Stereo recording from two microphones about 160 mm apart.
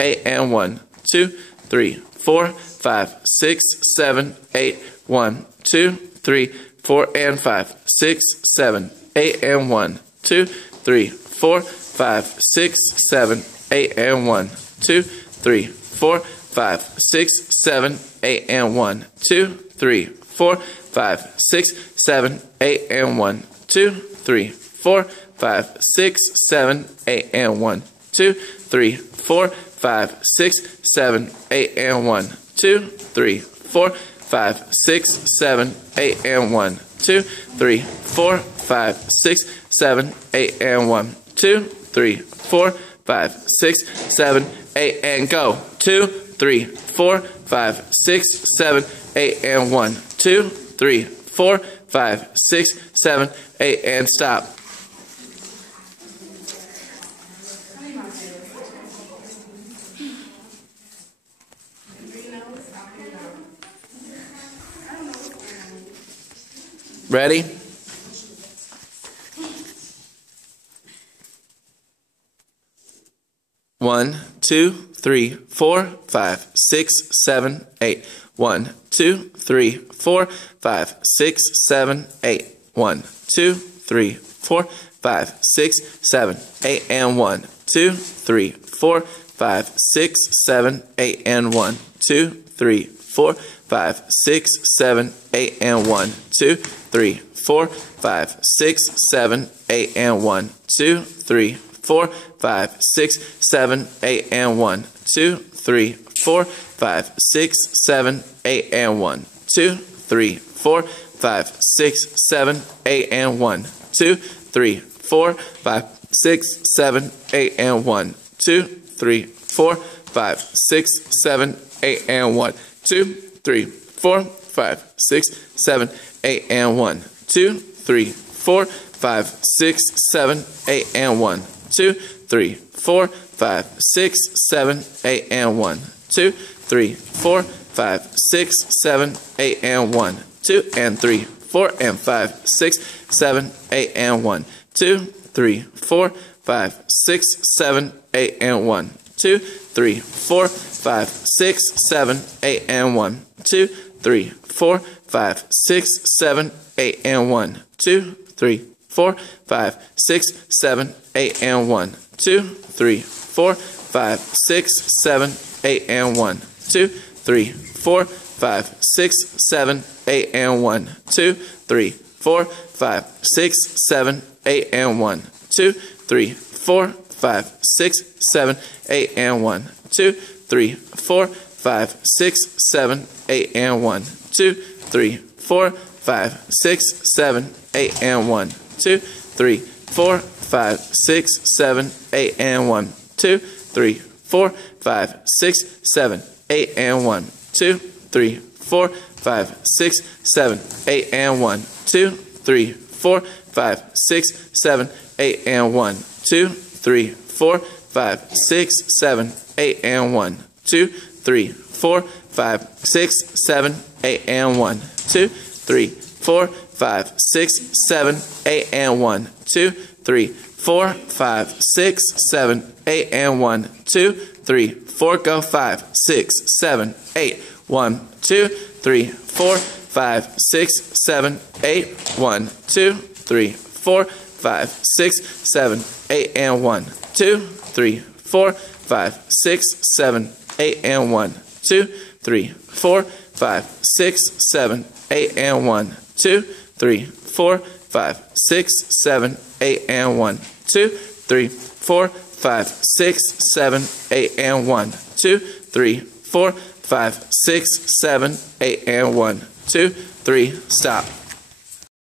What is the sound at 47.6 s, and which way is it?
Speech, 10° left (ahead or behind).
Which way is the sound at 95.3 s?
5° left (ahead or behind).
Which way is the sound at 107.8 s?
5° left (ahead or behind).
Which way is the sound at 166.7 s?
5° left (ahead or behind).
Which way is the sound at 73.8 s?
5° left (ahead or behind).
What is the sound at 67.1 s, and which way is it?
A man's voice, 5° left (ahead or behind).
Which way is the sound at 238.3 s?
5° left (ahead or behind).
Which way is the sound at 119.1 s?
5° left (ahead or behind).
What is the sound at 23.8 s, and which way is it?
Speech, 5° left (ahead or behind).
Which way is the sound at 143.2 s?
5° left (ahead or behind).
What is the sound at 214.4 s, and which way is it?
A man's voice, centre (ahead or behind).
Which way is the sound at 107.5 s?
30° left (ahead or behind).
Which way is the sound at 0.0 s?
10° left (ahead or behind).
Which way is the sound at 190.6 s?
5° left (ahead or behind).